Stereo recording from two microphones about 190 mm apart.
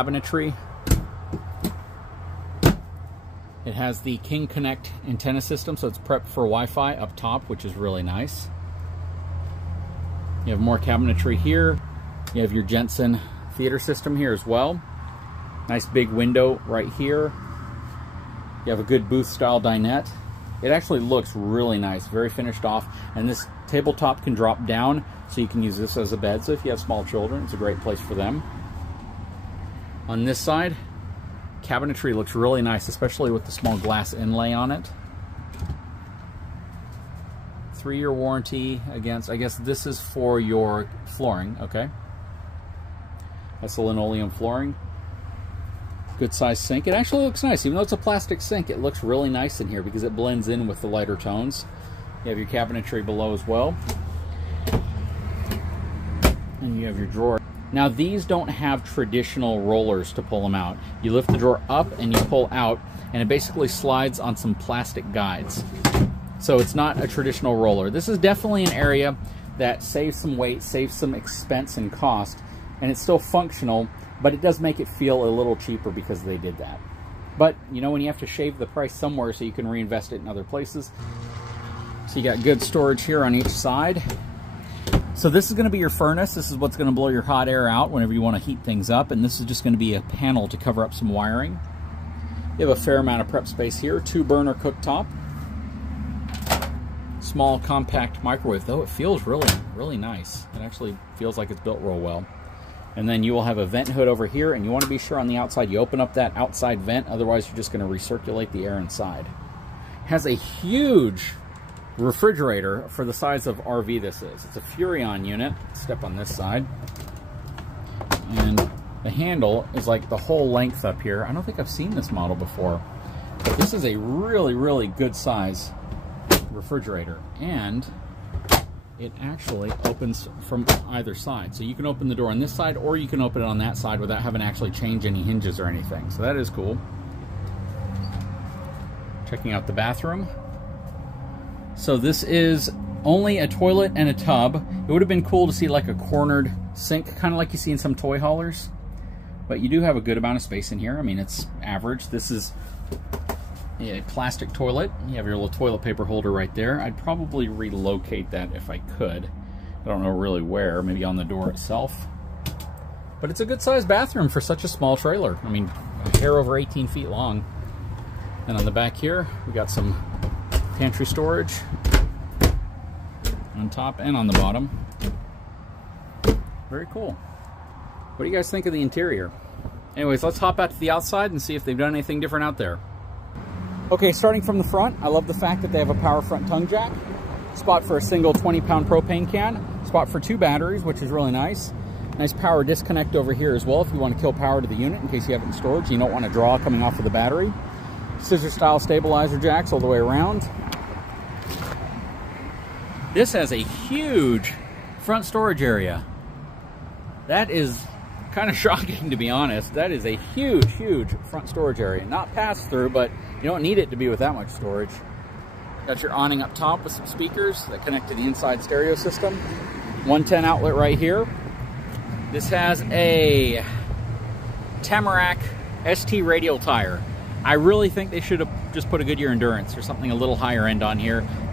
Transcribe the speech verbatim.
cabinetry. It has the King Connect antenna system, so it's prepped for Wi-Fi up top, which is really nice. You have more cabinetry here. You have your Jensen theater system here as well. Nice big window right here. You have a good booth style dinette. It actually looks really nice, very finished off, and this tabletop can drop down, so you can use this as a bed. So if you have small children, it's a great place for them. On this side, cabinetry looks really nice, especially with the small glass inlay on it. Three-year warranty against, I guess this is for your flooring, okay. That's the linoleum flooring. Good size sink. It actually looks nice. Even though it's a plastic sink, it looks really nice in here because it blends in with the lighter tones. You have your cabinetry below as well. And you have your drawer. Now these don't have traditional rollers to pull them out. You lift the drawer up and you pull out, and it basically slides on some plastic guides. So it's not a traditional roller. This is definitely an area that saves some weight, saves some expense and cost, and it's still functional, but it does make it feel a little cheaper because they did that. But, you know, when you have to shave the price somewhere so you can reinvest it in other places. So you got good storage here on each side. So this is going to be your furnace. This is what's going to blow your hot air out whenever you want to heat things up, and this is just going to be a panel to cover up some wiring. You have a fair amount of prep space here. Two burner cooktop. Small compact microwave, though it feels really, really nice. It actually feels like it's built real well. And then you will have a vent hood over here, and you want to be sure on the outside you open up that outside vent, otherwise you're just going to recirculate the air inside. It has a huge refrigerator for the size of R V this is. It's a Furrion unit. Step on this side. And the handle is like the whole length up here. I don't think I've seen this model before. But this is a really, really good size refrigerator. And it actually opens from either side. So you can open the door on this side, or you can open it on that side without having to actually change any hinges or anything. So that is cool. Checking out the bathroom. So this is only a toilet and a tub. It would have been cool to see like a cornered sink, kind of like you see in some toy haulers. But you do have a good amount of space in here. I mean, it's average. This is a plastic toilet. You have your little toilet paper holder right there. I'd probably relocate that if I could. I don't know really where, maybe on the door itself. But it's a good sized bathroom for such a small trailer. I mean, a hair over eighteen feet long. And on the back here, we got some pantry storage on top and on the bottom. Very cool. What do you guys think of the interior? Anyways, let's hop out to the outside and see if they've done anything different out there. Okay, starting from the front, I love the fact that they have a power front tongue jack, spot for a single twenty pound propane can, spot for two batteries, which is really nice. Nice power disconnect over here as well if you want to kill power to the unit in case you have it in storage and you don't want to draw coming off of the battery. Scissor style stabilizer jacks all the way around. This has a huge front storage area. That is kind of shocking, to be honest. That is a huge, huge front storage area. Not pass through, but you don't need it to be with that much storage. Got your awning up top with some speakers that connect to the inside stereo system. one ten outlet right here. This has a Tamarack S T radial tire. I really think they should have just put a Goodyear Endurance or something a little higher end on here.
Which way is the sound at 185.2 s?
15° right (ahead or behind).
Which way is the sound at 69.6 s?
5° right (ahead or behind).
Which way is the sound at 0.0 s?
20° left (ahead or behind).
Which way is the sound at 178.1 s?
20° left (ahead or behind).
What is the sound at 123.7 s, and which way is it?
Speech, 25° right (ahead or behind).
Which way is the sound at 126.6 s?
20° right (ahead or behind).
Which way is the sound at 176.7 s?
15° left (ahead or behind).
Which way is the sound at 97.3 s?
30° left (ahead or behind).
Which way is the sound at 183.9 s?
15° right (ahead or behind).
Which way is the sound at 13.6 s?
15° right (ahead or behind).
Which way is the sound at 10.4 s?
35° right (ahead or behind).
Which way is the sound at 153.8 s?
5° left (ahead or behind).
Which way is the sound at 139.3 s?
5° left (ahead or behind).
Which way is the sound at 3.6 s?
25° right (ahead or behind).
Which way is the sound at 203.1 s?
Centre (ahead or behind).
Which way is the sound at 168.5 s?
25° left (ahead or behind).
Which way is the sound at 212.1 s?
10° right (ahead or behind).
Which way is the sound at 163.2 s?
15° left (ahead or behind).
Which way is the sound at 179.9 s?
5° left (ahead or behind).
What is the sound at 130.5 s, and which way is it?
Speech, 40° right (ahead or behind).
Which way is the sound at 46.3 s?
25° left (ahead or behind).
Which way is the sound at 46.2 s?
25° left (ahead or behind).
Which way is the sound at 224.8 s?
5° left (ahead or behind).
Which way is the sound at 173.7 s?
35° left (ahead or behind).